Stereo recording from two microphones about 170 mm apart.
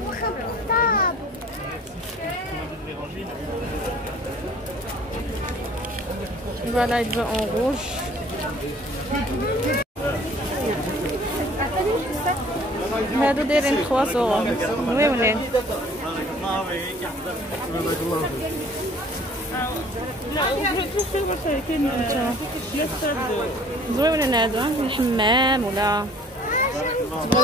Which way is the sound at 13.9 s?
5° right (ahead or behind).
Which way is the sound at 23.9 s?
20° right (ahead or behind).